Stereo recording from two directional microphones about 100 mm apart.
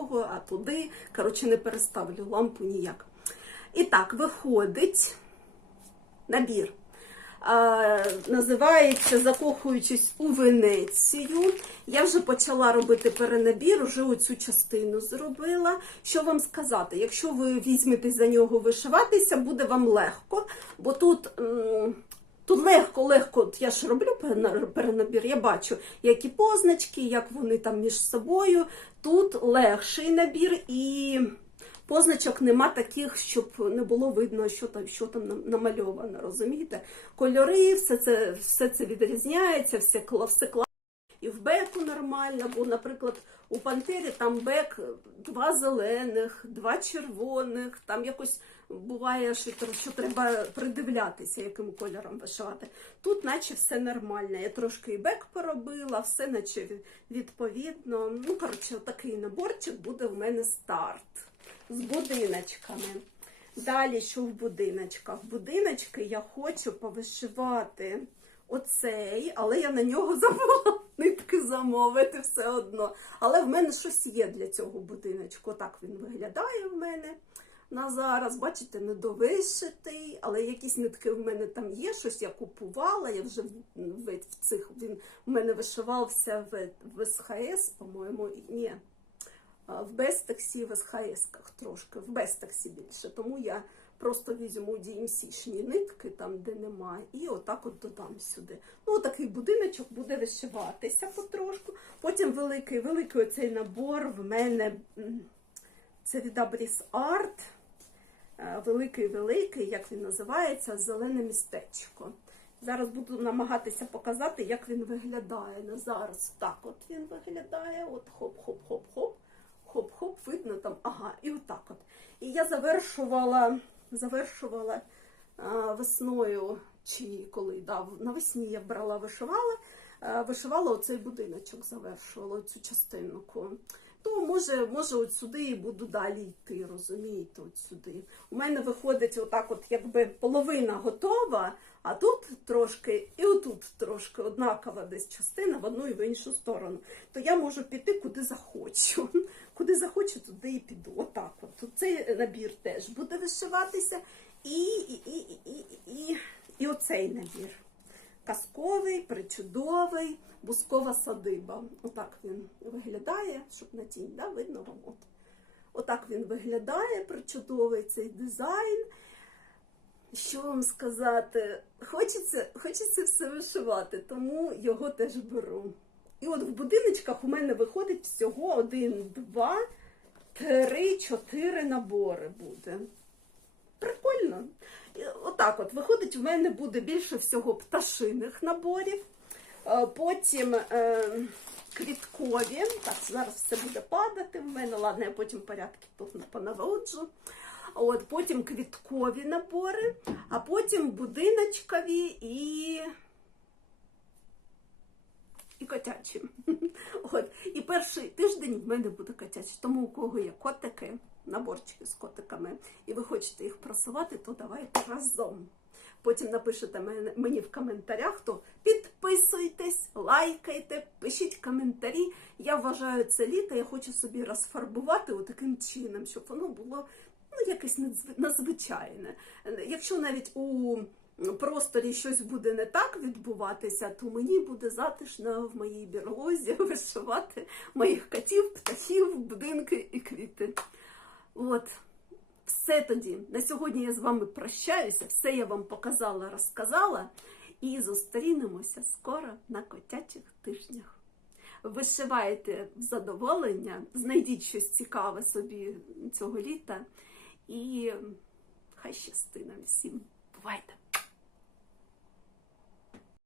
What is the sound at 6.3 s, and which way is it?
Speech, 25° right (ahead or behind).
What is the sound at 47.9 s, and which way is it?
Speech, 15° right (ahead or behind).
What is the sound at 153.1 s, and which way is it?
Speech, 30° right (ahead or behind).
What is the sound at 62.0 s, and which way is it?
Speech, 20° right (ahead or behind).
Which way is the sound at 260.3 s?
15° right (ahead or behind).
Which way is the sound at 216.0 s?
25° right (ahead or behind).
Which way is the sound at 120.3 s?
30° right (ahead or behind).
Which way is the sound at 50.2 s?
30° right (ahead or behind).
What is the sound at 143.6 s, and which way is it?
Speech, 20° right (ahead or behind).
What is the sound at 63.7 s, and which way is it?
Speech, 15° right (ahead or behind).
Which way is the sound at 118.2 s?
45° right (ahead or behind).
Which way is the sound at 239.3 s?
20° right (ahead or behind).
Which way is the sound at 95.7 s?
35° right (ahead or behind).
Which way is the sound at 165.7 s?
30° right (ahead or behind).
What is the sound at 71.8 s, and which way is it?
Speech, 25° right (ahead or behind).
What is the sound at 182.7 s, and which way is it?
A woman's voice, 30° right (ahead or behind).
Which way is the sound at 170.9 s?
20° right (ahead or behind).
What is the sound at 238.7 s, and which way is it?
Speech, 25° right (ahead or behind).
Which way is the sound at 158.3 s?
25° right (ahead or behind).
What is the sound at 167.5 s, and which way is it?
A woman's voice, 35° right (ahead or behind).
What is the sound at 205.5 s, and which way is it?
Speech, 15° right (ahead or behind).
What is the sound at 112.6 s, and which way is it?
Speech, 20° right (ahead or behind).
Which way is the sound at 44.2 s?
25° right (ahead or behind).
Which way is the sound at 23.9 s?
20° right (ahead or behind).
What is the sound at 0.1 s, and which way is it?
Speech, 25° right (ahead or behind).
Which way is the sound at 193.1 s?
25° right (ahead or behind).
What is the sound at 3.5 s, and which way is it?
Speech, 25° right (ahead or behind).